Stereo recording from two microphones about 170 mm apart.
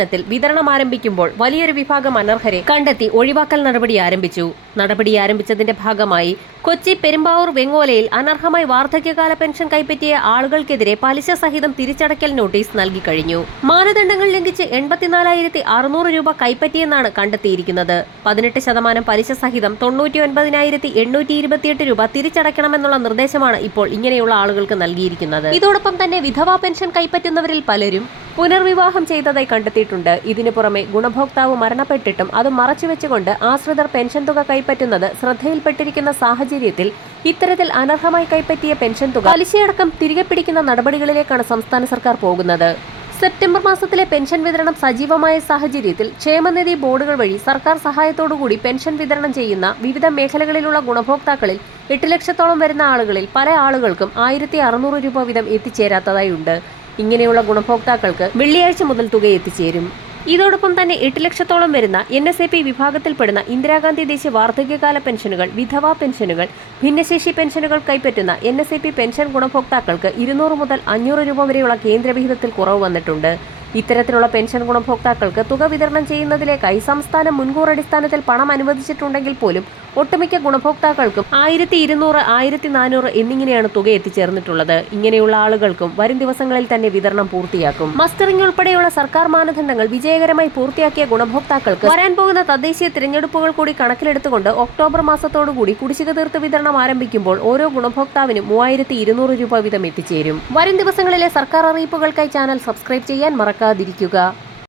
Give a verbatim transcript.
വിതരണം ആരംഭിക്കുമ്പോൾ വലിയൊരു വിഭാഗം അനർഹരെ കണ്ടെത്തി ഒഴിവാക്കൽ നടപടി ആരംഭിച്ചു. നടപടി ആരംഭിച്ചതിന്റെ ഭാഗമായി കൊച്ചി പെരുമ്പാവൂർ വെങ്ങോലയിൽ അനർഹമായി വാർദ്ധക്യകാല പെൻഷൻ കൈപ്പറ്റിയ ആളുകൾക്കെതിരെ പലിശ സഹിതം തിരിച്ചടയ്ക്കൽ നോട്ടീസ് നൽകി കഴിഞ്ഞു. മാനദണ്ഡങ്ങൾ ലംഘിച്ച് എൺപത്തിനാലായിരത്തി അറുന്നൂറ് രൂപ കൈപ്പറ്റിയെന്നാണ് കണ്ടെത്തിയിരിക്കുന്നത്. പതിനെട്ട് ശതമാനം പലിശ സഹിതം തൊണ്ണൂറ്റി ഒൻപതിനായിരത്തി എണ്ണൂറ്റി ഇരുപത്തിയെട്ട് രൂപ തിരിച്ചടയ്ക്കണമെന്നുള്ള നിർദ്ദേശമാണ് ഇപ്പോൾ ഇങ്ങനെയുള്ള ആളുകൾക്ക് നൽകിയിരിക്കുന്നത്. ഇതോടൊപ്പം തന്നെ വിധവാ പെൻഷൻ കൈപ്പറ്റുന്നവരിൽ പലരും പുനർവിവാഹം ചെയ്തതായി കണ്ടെത്തിയിട്ടുണ്ട്. ഇതിനു പുറമെ ഗുണഭോക്താവ് മരണപ്പെട്ടിട്ടും അത് മറച്ചുവെച്ചുകൊണ്ട് ആശ്രിതർ പെൻഷൻ തുക കൈപ്പറ്റുന്നത് ശ്രദ്ധയിൽപ്പെട്ടിരിക്കുന്ന സാഹചര്യത്തിൽ ഇത്തരത്തിൽ അനർഹമായി കൈപ്പറ്റിയ പെൻഷൻ തുക പലിശയടക്കം തിരികെ പിടിക്കുന്ന നടപടികളിലേക്കാണ് സംസ്ഥാന സർക്കാർ പോകുന്നത്. സെപ്റ്റംബർ മാസത്തിലെ പെൻഷൻ വിതരണം സജീവമായ സാഹചര്യത്തിൽ ക്ഷേമനിധി ബോർഡുകൾ വഴി സർക്കാർ സഹായത്തോടുകൂടി പെൻഷൻ വിതരണം ചെയ്യുന്ന വിവിധ മേഖലകളിലുള്ള ഗുണഭോക്താക്കളിൽ എട്ട് ലക്ഷത്തോളം വരുന്ന ആളുകളിൽ പല ആളുകൾക്കും ആയിരത്തി അറുന്നൂറ് രൂപ വീതം എത്തിച്ചേരാത്തതായുണ്ട്. ഇങ്ങനെയുള്ള ഗുണഭോക്താക്കൾക്ക് വെള്ളിയാഴ്ച മുതൽ തുക എത്തിച്ചേരും. ഇതോടൊപ്പം തന്നെ എട്ട് ലക്ഷത്തോളം വരുന്ന എൻ എസ് എ പി വിഭാഗത്തിൽപ്പെടുന്ന ഇന്ദിരാഗാന്ധി ദേശീയ വാർദ്ധക്യകാല പെൻഷനുകൾ, വിധവാ പെൻഷനുകൾ, ഭിന്നശേഷി പെൻഷനുകൾ കൈപ്പറ്റുന്ന N S A P pension ഗുണഭോക്താക്കൾക്ക് ഇരുന്നൂറ് മുതൽ അഞ്ഞൂറ് രൂപ വരെയുള്ള കേന്ദ്രവിഹിതത്തിൽ കുറവ് വന്നിട്ടുണ്ട്. ഇത്തരത്തിലുള്ള പെൻഷൻ ഗുണഭോക്താക്കൾക്ക് തുക വിതരണം ചെയ്യുന്നതിലേക്കായി സംസ്ഥാനം മുൻകൂർ അടിസ്ഥാനത്തിൽ പണം അനുവദിച്ചിട്ടുണ്ടെങ്കിൽ പോലും ഒട്ടുമിക്ക ഗുണഭോക്താക്കൾക്കും ആയിരത്തി ഇരുന്നൂറ് ആയിരത്തി നാനൂറ് എന്നിങ്ങനെയാണ് തുക എത്തിച്ചേർന്നിട്ടുള്ളത്. ഇങ്ങനെയുള്ള ആളുകൾക്കും വരും ദിവസങ്ങളിൽ തന്നെ വിതരണം പൂർത്തിയാക്കും. മസ്റ്ററിംഗ് ഉൾപ്പെടെയുള്ള സർക്കാർ മാനദണ്ഡങ്ങൾ വിജയകരമായി പൂർത്തിയാക്കിയ ഗുണഭോക്താക്കൾക്ക് വരാൻ പോകുന്ന തദ്ദേശീയ തിരഞ്ഞെടുപ്പുകൾ കൂടി കണക്കിലെടുത്തുകൊണ്ട് ഒക്ടോബർ മാസത്തോടുകൂടി കുടിശ്ശിക തീർത്ത് വിതരണം ആരംഭിക്കുമ്പോൾ ഓരോ ഗുണഭോക്താവിനും മൂവായിരത്തി ഇരുന്നൂറ് രൂപ വീതം എത്തിച്ചേരും. വരും ദിവസങ്ങളിലെ സർക്കാർ അറിയിപ്പുകൾക്കായി ചാനൽ സബ്സ്ക്രൈബ് ചെയ്യാൻ മറക്കാതിരിക്കുക.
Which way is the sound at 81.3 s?
35° right (ahead or behind).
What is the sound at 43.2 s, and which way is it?
A woman's voice, 25° right (ahead or behind).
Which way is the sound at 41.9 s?
30° right (ahead or behind).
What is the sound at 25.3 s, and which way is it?
A woman's voice, 20° right (ahead or behind).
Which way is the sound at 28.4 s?
30° right (ahead or behind).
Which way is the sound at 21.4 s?
25° right (ahead or behind).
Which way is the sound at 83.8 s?
30° right (ahead or behind).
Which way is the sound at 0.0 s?
30° right (ahead or behind).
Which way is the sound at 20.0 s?
25° right (ahead or behind).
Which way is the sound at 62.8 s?
30° right (ahead or behind).